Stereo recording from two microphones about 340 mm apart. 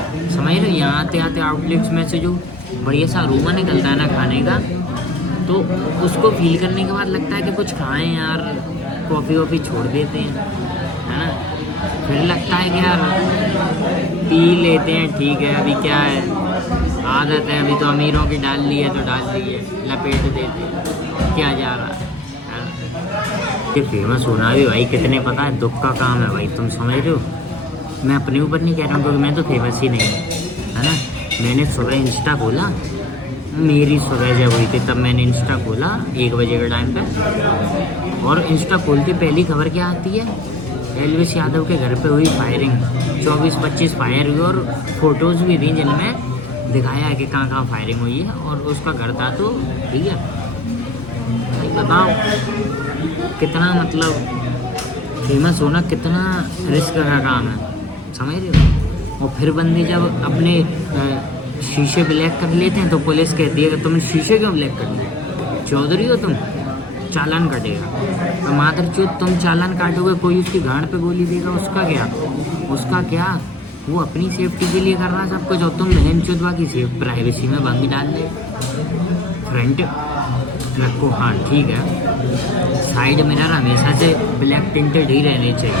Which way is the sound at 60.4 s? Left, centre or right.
Centre.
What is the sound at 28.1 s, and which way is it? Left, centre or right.
A man's voice, centre.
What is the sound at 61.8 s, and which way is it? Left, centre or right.
Speech, centre.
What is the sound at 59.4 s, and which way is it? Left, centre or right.
Speech, left.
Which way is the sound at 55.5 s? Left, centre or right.
Centre.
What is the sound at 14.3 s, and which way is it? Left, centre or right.
Speech, centre.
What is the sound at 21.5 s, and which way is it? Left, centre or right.
Music, centre.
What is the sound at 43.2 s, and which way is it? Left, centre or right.
Speech, centre.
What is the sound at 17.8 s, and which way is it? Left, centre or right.
Speech, centre.